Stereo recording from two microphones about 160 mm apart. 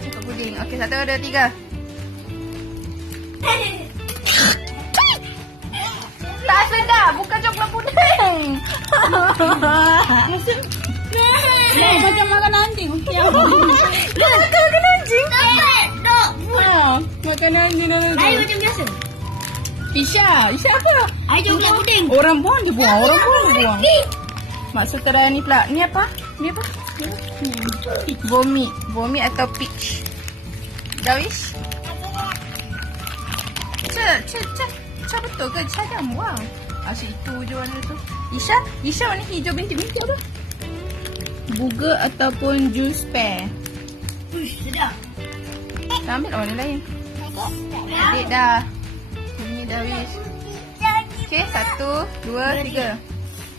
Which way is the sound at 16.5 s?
40° left (ahead or behind).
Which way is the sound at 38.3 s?
15° right (ahead or behind).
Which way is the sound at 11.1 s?
40° left (ahead or behind).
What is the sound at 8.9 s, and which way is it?
Speech, 30° left (ahead or behind).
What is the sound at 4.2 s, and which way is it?
Music, 35° left (ahead or behind).